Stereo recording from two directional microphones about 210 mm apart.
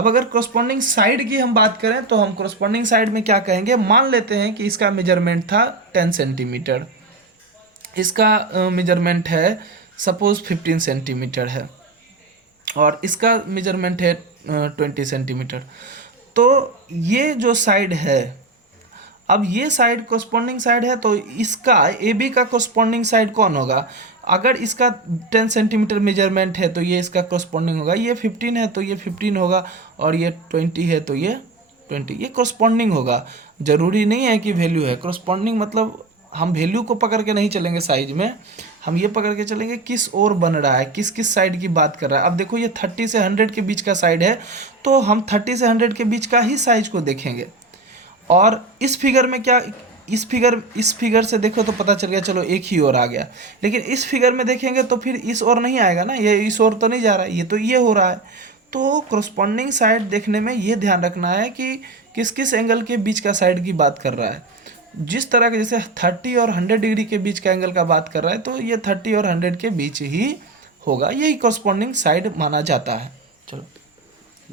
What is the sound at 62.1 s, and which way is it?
Speech, 60° right (ahead or behind).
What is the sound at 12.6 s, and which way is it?
Speech, 40° right (ahead or behind).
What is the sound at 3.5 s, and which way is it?
Speech, 35° right (ahead or behind).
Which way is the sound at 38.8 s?
35° right (ahead or behind).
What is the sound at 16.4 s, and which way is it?
Speech, 35° right (ahead or behind).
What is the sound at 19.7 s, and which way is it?
Speech, 40° right (ahead or behind).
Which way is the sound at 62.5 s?
40° right (ahead or behind).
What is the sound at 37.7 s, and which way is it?
Speech, 50° right (ahead or behind).